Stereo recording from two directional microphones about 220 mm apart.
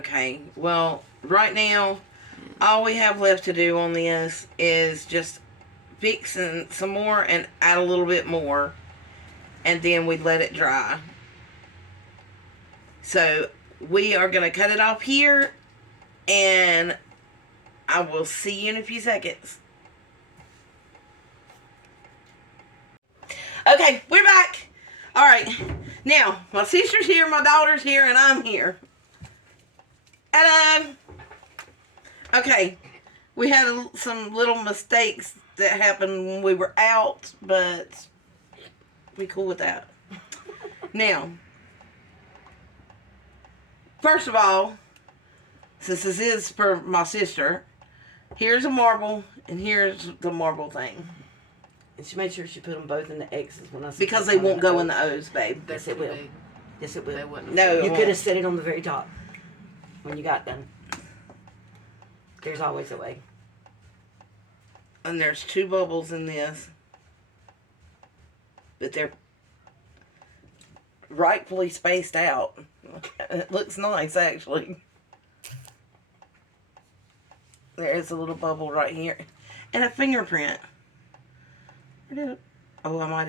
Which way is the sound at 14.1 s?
30° left (ahead or behind).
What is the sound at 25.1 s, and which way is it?
Speech, 25° left (ahead or behind).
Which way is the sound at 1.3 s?
30° left (ahead or behind).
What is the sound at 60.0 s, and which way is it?
Speech, 20° right (ahead or behind).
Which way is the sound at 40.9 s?
30° left (ahead or behind).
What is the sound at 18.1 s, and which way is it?
Speech, 35° left (ahead or behind).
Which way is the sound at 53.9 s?
25° left (ahead or behind).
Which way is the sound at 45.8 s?
25° left (ahead or behind).